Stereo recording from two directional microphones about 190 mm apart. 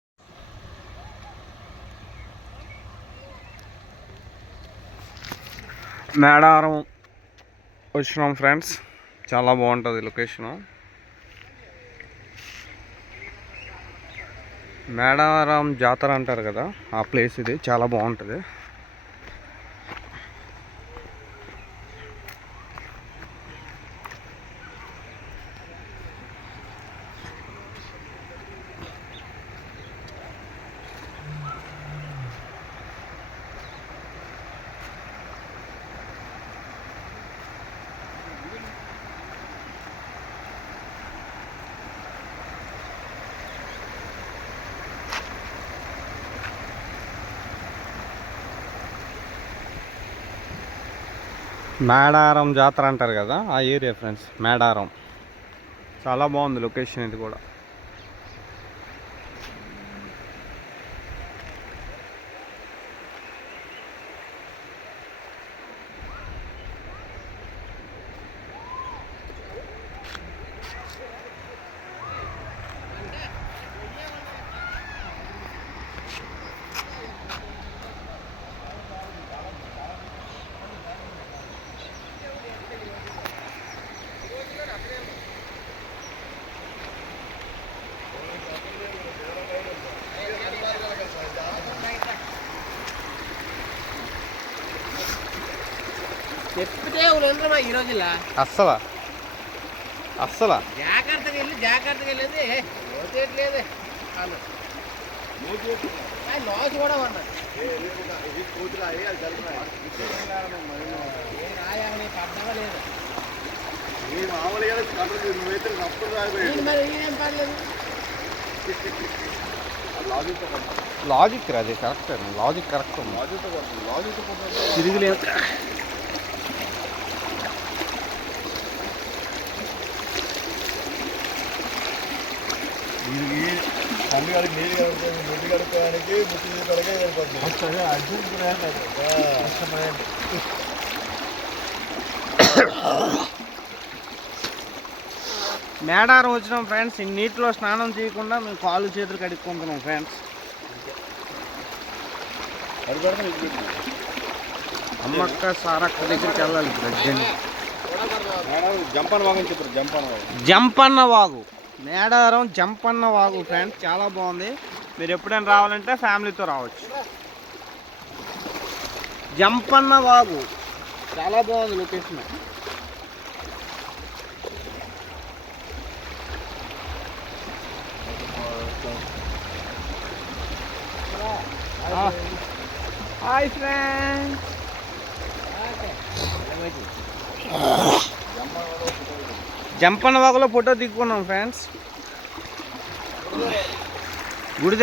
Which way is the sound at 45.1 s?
Centre (ahead or behind).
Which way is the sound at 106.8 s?
30° left (ahead or behind).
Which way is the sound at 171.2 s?
Centre (ahead or behind).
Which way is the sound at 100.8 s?
50° left (ahead or behind).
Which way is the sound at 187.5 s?
Centre (ahead or behind).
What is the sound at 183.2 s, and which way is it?
Rain, 5° left (ahead or behind).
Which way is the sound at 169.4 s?
10° left (ahead or behind).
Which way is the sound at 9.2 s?
15° left (ahead or behind).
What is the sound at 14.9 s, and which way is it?
Speech, 5° right (ahead or behind).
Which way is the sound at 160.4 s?
Centre (ahead or behind).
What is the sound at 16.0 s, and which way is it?
Speech, 20° right (ahead or behind).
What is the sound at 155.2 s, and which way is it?
Speech, 5° left (ahead or behind).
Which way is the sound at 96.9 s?
30° left (ahead or behind).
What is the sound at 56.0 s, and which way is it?
Speech, 5° right (ahead or behind).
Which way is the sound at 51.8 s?
20° right (ahead or behind).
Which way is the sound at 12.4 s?
Centre (ahead or behind).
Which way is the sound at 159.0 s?
45° left (ahead or behind).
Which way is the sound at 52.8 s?
15° right (ahead or behind).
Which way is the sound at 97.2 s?
50° left (ahead or behind).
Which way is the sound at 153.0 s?
35° left (ahead or behind).